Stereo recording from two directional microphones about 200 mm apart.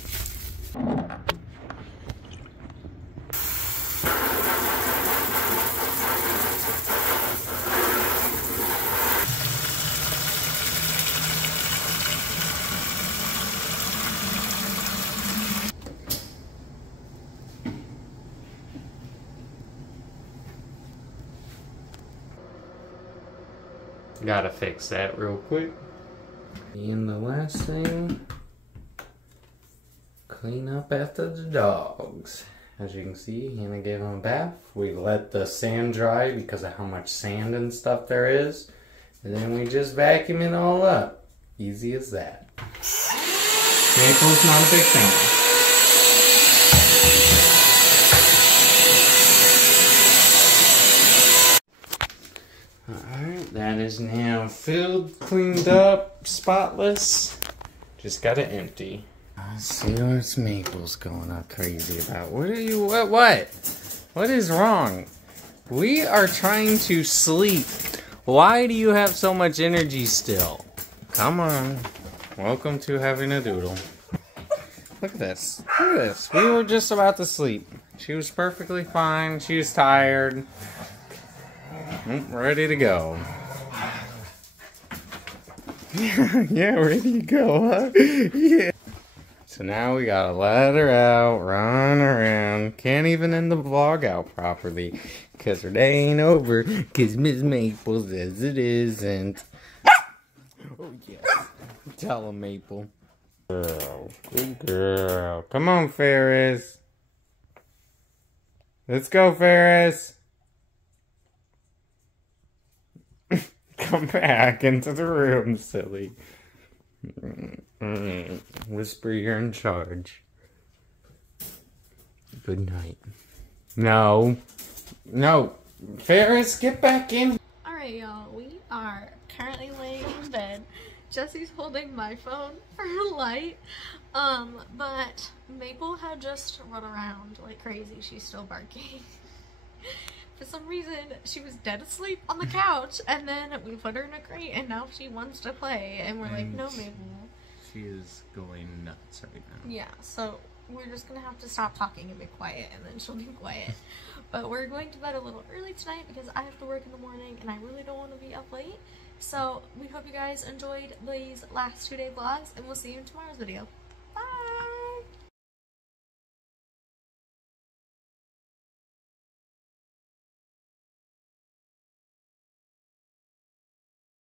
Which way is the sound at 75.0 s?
Centre (ahead or behind).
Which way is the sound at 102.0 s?
Centre (ahead or behind).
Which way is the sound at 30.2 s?
20° right (ahead or behind).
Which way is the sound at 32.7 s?
15° right (ahead or behind).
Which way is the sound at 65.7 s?
5° right (ahead or behind).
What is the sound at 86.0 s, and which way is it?
Speech, centre (ahead or behind).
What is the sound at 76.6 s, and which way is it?
Speech, 5° left (ahead or behind).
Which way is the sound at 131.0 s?
5° right (ahead or behind).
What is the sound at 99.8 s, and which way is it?
Dog, centre (ahead or behind).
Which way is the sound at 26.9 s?
20° right (ahead or behind).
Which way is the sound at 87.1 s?
5° left (ahead or behind).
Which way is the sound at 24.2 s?
Centre (ahead or behind).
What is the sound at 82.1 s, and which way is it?
Speech, centre (ahead or behind).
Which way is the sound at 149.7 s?
5° right (ahead or behind).